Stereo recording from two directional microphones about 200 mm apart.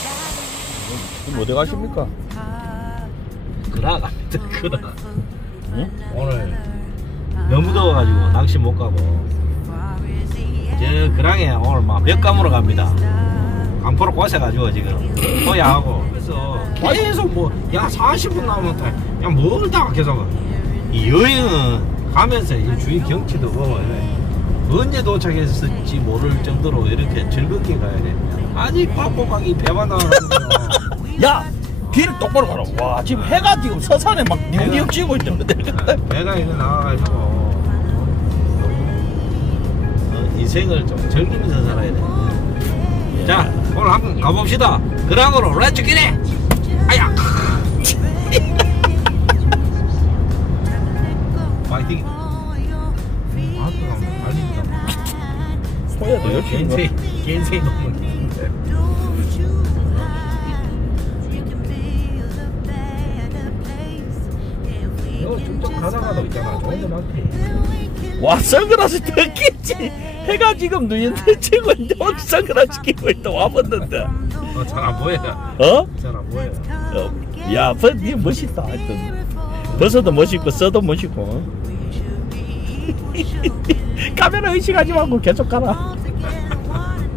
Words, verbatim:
그럼 어디 가십니까? 그라 갑니다. 그라. 응? 오늘 너무 더워가지고 낚시 못 가고 저 그랑에 오늘 막 몇 감으로 갑니다. 강포로 꼬셔가지고 지금 호야하고 그래서 계속 뭐 야 사십 분 나오면 다 야 뭘 다 계속 이 여행은 가면서 이 주위 경치도 보고 언제 도착했을지 모를 정도로 이렇게 즐겁게 가야 돼. 아직 밥볶아기 배만 나오는데요. 야 길을 똑바로 가라. 와 지금 해가 지금 서산에 막 뉘우뉘우 찌고 있던데. 배가 이거 나와가지고 어, 인생을 좀 즐기면서 살아야 돼. 자 오늘 한번 가봅시다. 그랑으로 렛츠 기릿. 아야. 파이팅. 호야 너 열심히 겐세 겐세 너무. 너 쭉쭉 가다가도 있잖아. 좋은데 많대. 와 선글라스 뜯겠지. 해가 지금 눈인데 치고 있는데 오늘 선글라스 끼고 있다 와봤는데. 어, 잘 안 보여. 어? 잘 안 보여. 어, 야, 버, 니 멋있다. 하여튼 벗어도 멋있고 써도 멋있고. 카메라 의식하지 말고 계속 가라.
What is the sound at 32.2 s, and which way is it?
Speech, 5° left (ahead or behind).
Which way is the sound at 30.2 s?
30° left (ahead or behind).